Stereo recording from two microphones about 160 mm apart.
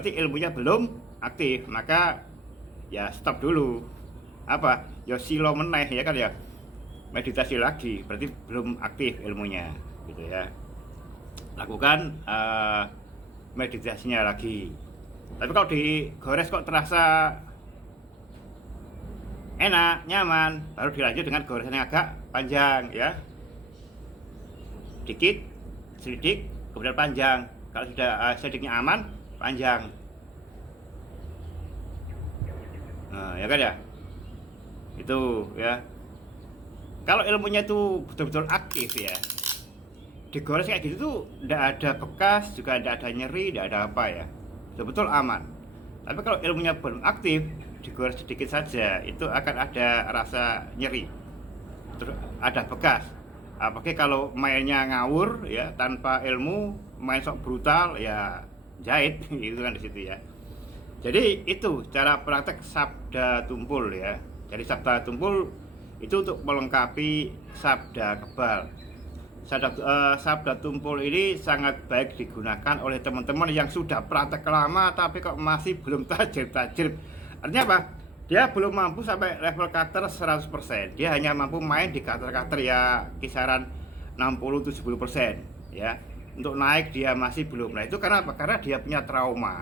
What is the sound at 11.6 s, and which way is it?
Speech, 10° left (ahead or behind).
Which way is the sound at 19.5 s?
15° left (ahead or behind).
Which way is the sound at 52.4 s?
10° left (ahead or behind).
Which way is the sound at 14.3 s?
70° left (ahead or behind).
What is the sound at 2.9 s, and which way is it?
A man's voice, 15° left (ahead or behind).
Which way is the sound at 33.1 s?
15° left (ahead or behind).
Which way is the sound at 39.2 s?
15° right (ahead or behind).